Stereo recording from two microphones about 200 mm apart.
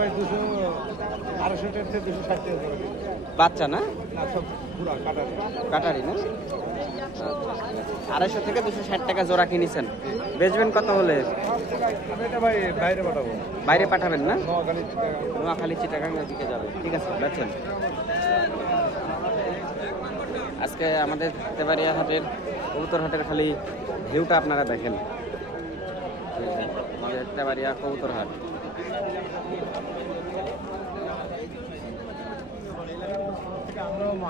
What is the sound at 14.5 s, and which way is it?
Speech, 40° right (ahead or behind).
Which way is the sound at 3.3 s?
5° left (ahead or behind).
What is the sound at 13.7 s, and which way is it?
A man's voice, 10° left (ahead or behind).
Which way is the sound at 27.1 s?
15° left (ahead or behind).